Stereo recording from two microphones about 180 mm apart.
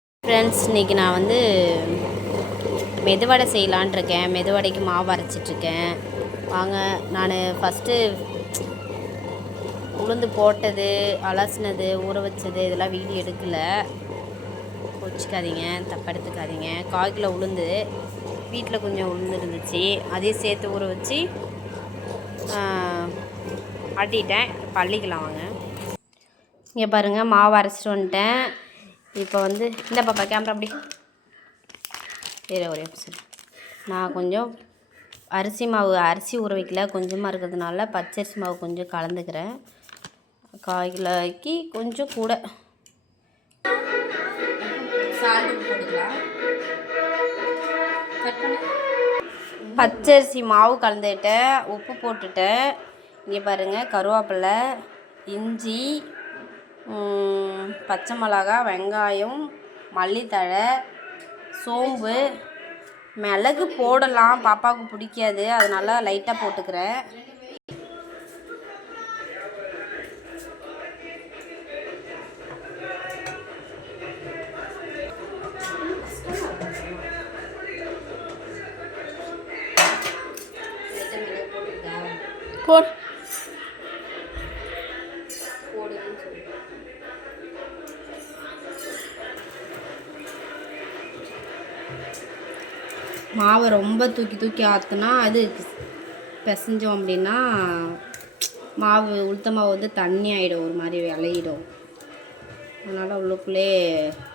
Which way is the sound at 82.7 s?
25° right (ahead or behind).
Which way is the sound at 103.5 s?
35° right (ahead or behind).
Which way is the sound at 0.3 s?
Centre (ahead or behind).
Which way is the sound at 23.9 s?
Centre (ahead or behind).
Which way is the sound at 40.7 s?
5° right (ahead or behind).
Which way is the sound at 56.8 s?
10° right (ahead or behind).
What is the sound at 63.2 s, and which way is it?
A woman's voice, 5° right (ahead or behind).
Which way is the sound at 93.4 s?
40° right (ahead or behind).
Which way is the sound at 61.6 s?
Centre (ahead or behind).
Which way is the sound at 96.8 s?
40° right (ahead or behind).